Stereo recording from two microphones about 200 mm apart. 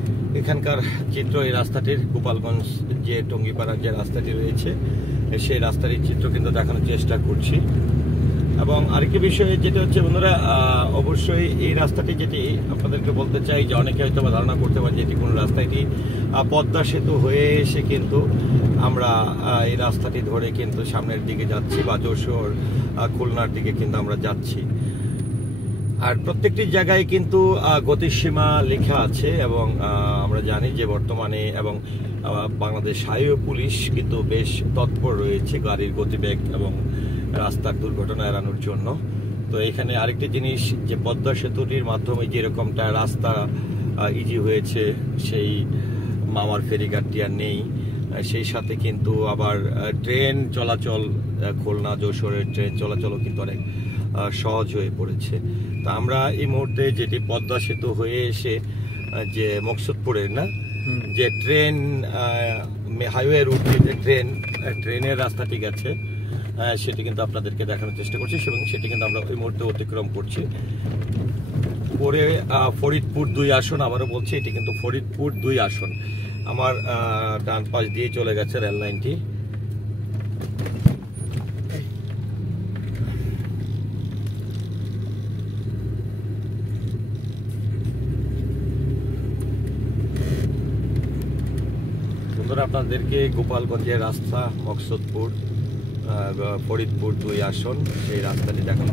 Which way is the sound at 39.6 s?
25° right (ahead or behind).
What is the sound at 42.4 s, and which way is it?
Speech, 30° right (ahead or behind).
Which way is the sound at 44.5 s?
30° right (ahead or behind).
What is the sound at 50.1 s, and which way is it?
Speech, 25° right (ahead or behind).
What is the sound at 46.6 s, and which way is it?
Speech, 25° right (ahead or behind).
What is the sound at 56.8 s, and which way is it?
Speech, 20° right (ahead or behind).